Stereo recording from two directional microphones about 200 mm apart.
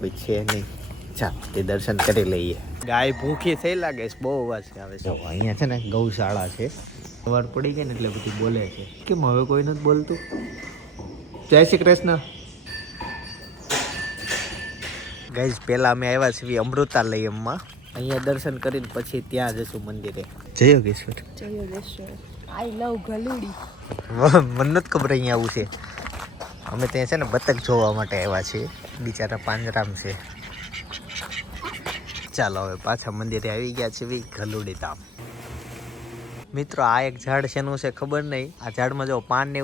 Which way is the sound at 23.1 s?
15° left (ahead or behind).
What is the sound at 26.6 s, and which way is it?
Speech, centre (ahead or behind).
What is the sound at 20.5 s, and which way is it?
Speech, 50° right (ahead or behind).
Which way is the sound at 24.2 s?
Centre (ahead or behind).